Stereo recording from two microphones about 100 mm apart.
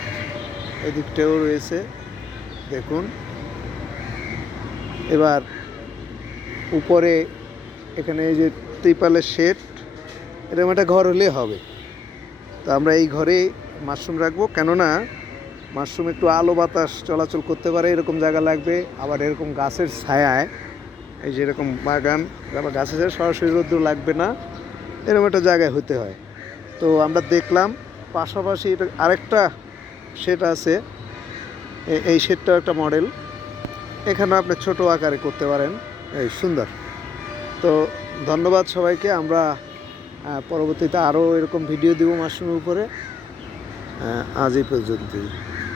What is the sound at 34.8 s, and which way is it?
Speech, 45° right (ahead or behind).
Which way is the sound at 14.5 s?
20° right (ahead or behind).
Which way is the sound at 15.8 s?
60° right (ahead or behind).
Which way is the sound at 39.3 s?
70° right (ahead or behind).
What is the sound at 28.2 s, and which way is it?
Speech, 30° right (ahead or behind).